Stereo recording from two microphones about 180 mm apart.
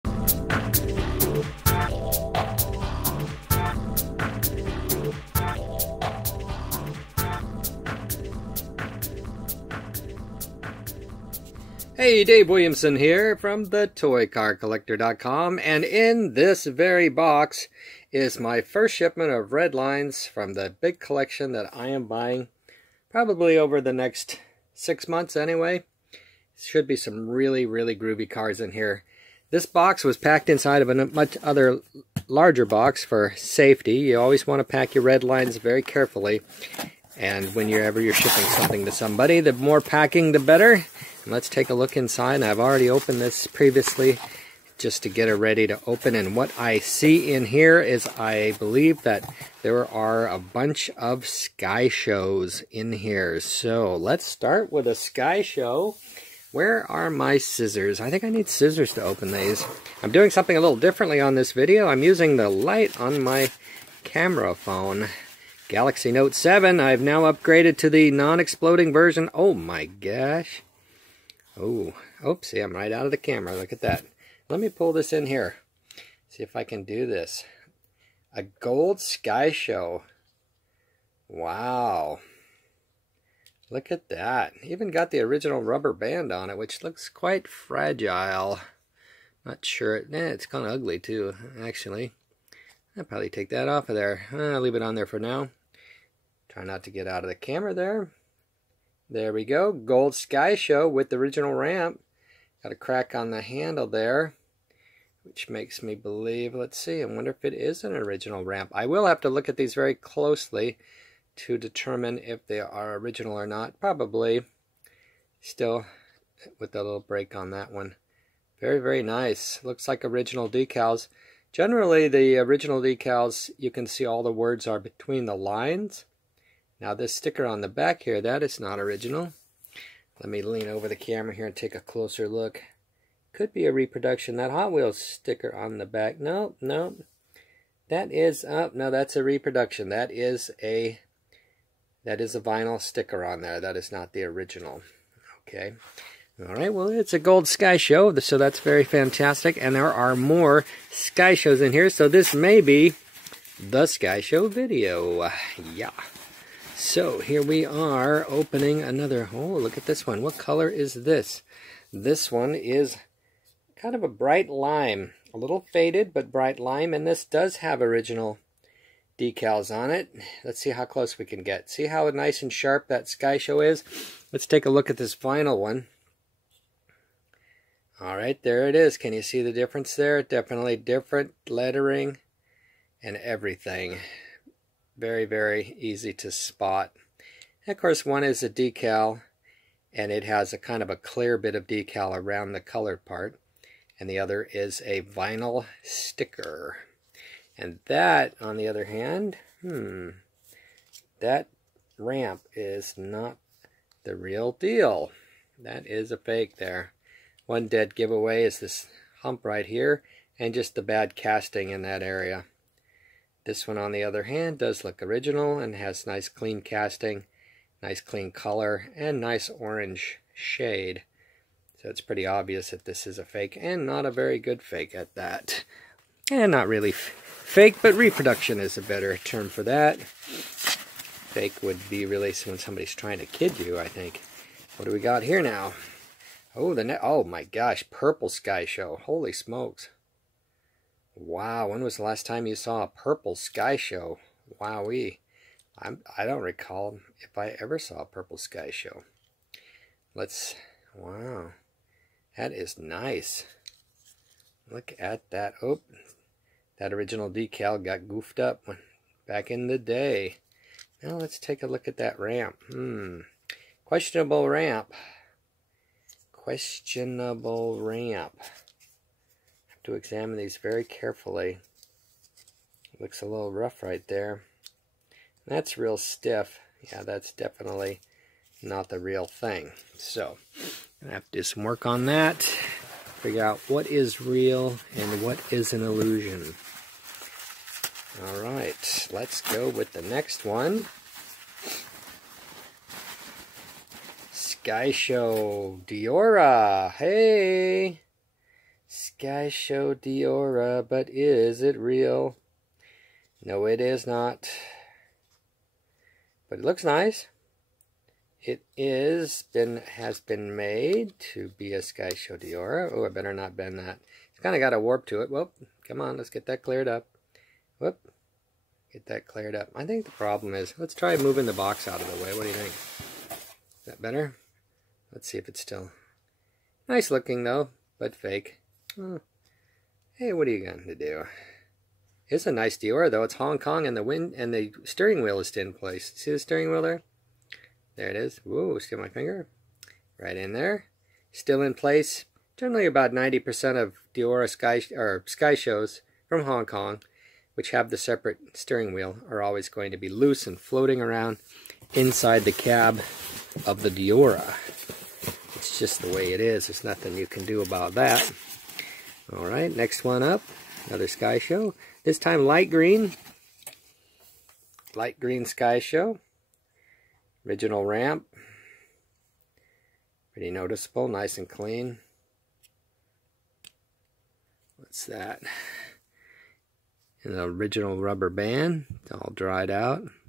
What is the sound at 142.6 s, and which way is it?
Speech, 5° right (ahead or behind).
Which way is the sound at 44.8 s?
Centre (ahead or behind).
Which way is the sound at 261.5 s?
Centre (ahead or behind).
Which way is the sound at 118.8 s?
Centre (ahead or behind).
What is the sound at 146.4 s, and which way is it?
Speech, 5° right (ahead or behind).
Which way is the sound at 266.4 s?
Centre (ahead or behind).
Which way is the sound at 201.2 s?
10° right (ahead or behind).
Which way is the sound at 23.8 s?
Centre (ahead or behind).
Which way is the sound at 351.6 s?
15° right (ahead or behind).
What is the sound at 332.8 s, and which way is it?
Speech, centre (ahead or behind).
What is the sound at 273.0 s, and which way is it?
Speech, 10° right (ahead or behind).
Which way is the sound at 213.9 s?
5° right (ahead or behind).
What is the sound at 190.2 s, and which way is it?
Speech, centre (ahead or behind).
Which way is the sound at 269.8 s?
10° right (ahead or behind).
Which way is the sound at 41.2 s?
Centre (ahead or behind).